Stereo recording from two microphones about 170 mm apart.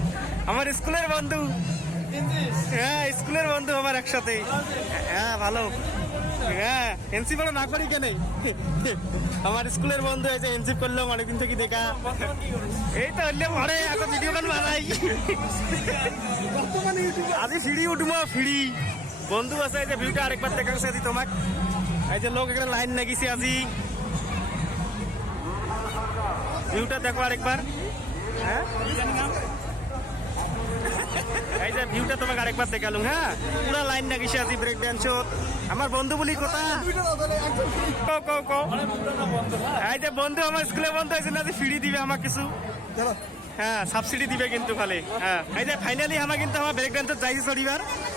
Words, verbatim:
আমার স্কুলের বন্ধু, হ্যাঁ স্কুলের বন্ধু আমার একসাথে। হ্যাঁ ভালো, হ্যাঁ এনসি বড় না করি কেন, আমার স্কুলের বন্ধু হয়েছে, এনসি করলাম অনেকদিন থেকে দেখা। এই তো হলে পরে এখন ভিডিও গান বানাই, আজ ফিরি উঠবো ফিরি বন্ধু আছে। এই যে ভিউটা আরেকবার দেখাচ্ছি আজি তোমাক। এই যে লোক এখানে লাইন লাগিয়েছি আজি, ভিউটা দেখো আরেকবার। হ্যাঁ এই যে ভিউটা তোমাকে আরেকবার দেখালুম। হ্যাঁ পুরা লাইন লাগিয়েছি আজি ব্রেক ড্যান্সত। আমার বন্ধু বলি কথা এই যে বন্ধু আমার স্কুলে বন্ধু হয়েছে না, ফিরি দিবে আমার কিছু, হ্যাঁ সাবসিডি দিবে কিন্তু খালি। হ্যাঁ এই যে ফাইনালি আমার কিন্তু আমার ব্রেক ড্যান্সত যাইছি শনিবার।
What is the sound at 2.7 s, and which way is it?
A man's voice, 5° right (ahead or behind).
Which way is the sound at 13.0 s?
5° right (ahead or behind).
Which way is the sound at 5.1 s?
20° right (ahead or behind).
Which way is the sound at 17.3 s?
15° right (ahead or behind).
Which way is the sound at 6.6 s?
5° right (ahead or behind).